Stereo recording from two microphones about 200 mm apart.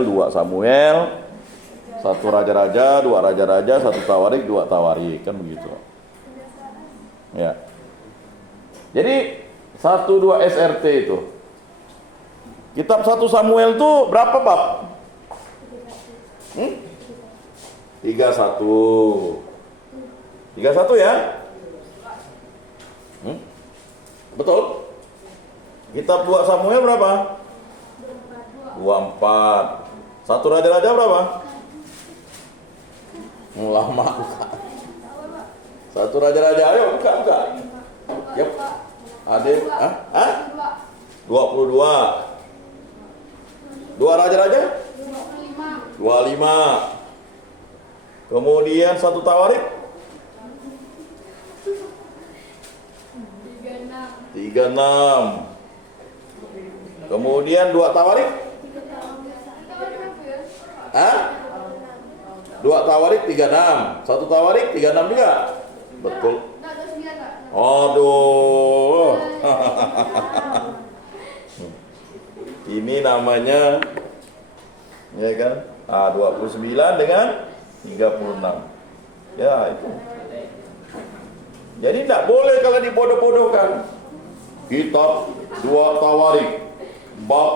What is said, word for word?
dua Samuel, satu raja-raja, dua raja-raja, satu tawarik, dua tawarik, kan begitu. Ya. Jadi satu dua S R T itu. Kitab satu Samuel itu berapa bab? Hmm? tiga satu. tiga satu ya? Hmm? Betul? Kitab dua Samuel berapa? dua empat. Satu raja-raja berapa? Lama buka. Satu raja-raja, ayo buka buka. Yep. Ada, ah? Ah? dua puluh dua. Dua raja-raja? dua puluh lima. Kemudian satu tawarik? tiga puluh enam. Kemudian dua tawarik? Hah? Dua tawarik tiga puluh enam. Satu tawarik tiga puluh enam juga? Betul. Aduh. Ini namanya ya kan? Ah, dua puluh sembilan dengan tiga puluh enam. Ya, itu. Jadi tidak boleh kalau dibodoh-bodohkan. Kitab dua tawarik bab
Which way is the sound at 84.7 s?
50° left (ahead or behind).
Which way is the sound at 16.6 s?
35° left (ahead or behind).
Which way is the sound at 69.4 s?
45° left (ahead or behind).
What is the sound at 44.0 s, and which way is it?
A man's voice, 40° left (ahead or behind).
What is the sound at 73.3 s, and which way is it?
Speech, 40° left (ahead or behind).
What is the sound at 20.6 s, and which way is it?
A man's voice, 15° left (ahead or behind).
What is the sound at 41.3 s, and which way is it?
Speech, 20° left (ahead or behind).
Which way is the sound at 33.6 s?
40° left (ahead or behind).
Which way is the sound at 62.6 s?
45° left (ahead or behind).